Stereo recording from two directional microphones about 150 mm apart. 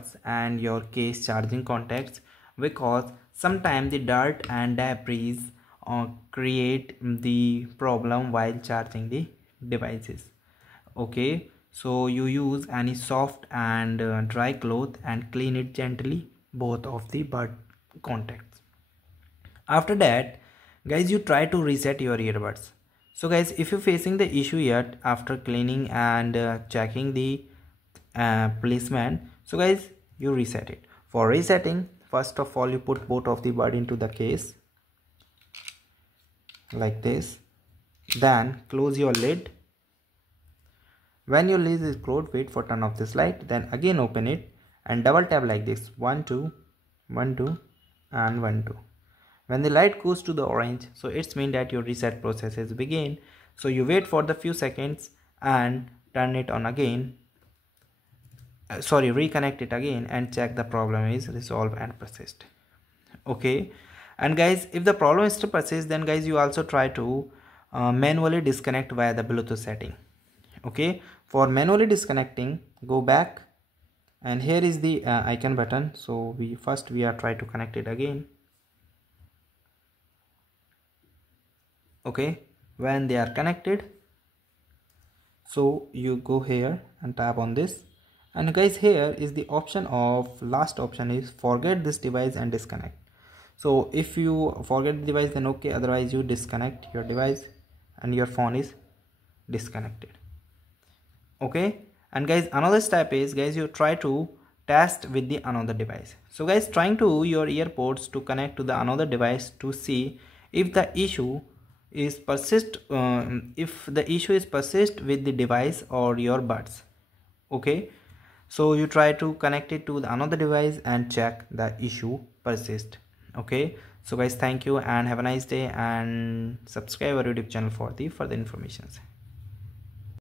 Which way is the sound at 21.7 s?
10° left (ahead or behind).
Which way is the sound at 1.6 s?
Centre (ahead or behind).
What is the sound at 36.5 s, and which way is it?
Speech, 25° right (ahead or behind).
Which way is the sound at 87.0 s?
30° right (ahead or behind).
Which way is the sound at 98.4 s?
5° right (ahead or behind).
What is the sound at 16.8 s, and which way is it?
Speech, 15° right (ahead or behind).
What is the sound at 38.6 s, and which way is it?
Speech, 5° right (ahead or behind).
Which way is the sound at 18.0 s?
Centre (ahead or behind).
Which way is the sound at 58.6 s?
5° right (ahead or behind).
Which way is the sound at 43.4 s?
30° right (ahead or behind).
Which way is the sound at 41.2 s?
25° right (ahead or behind).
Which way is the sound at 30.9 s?
15° right (ahead or behind).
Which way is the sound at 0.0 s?
15° right (ahead or behind).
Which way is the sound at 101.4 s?
Centre (ahead or behind).